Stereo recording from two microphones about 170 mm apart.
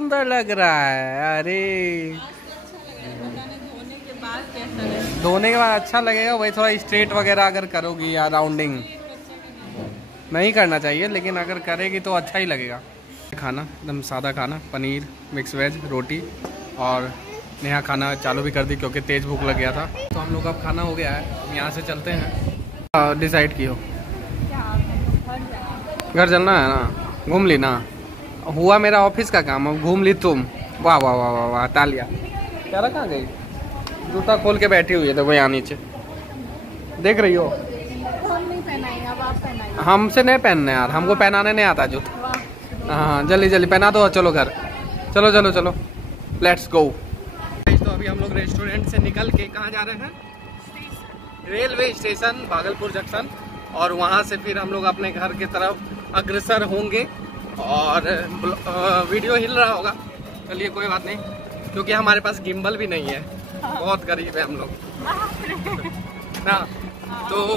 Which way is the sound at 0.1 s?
10° left (ahead or behind).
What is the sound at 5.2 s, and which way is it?
Speech, 15° left (ahead or behind).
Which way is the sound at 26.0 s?
5° right (ahead or behind).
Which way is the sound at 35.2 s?
Centre (ahead or behind).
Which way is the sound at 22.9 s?
10° right (ahead or behind).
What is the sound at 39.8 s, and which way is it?
Speech, 5° left (ahead or behind).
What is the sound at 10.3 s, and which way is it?
A man's voice, 20° left (ahead or behind).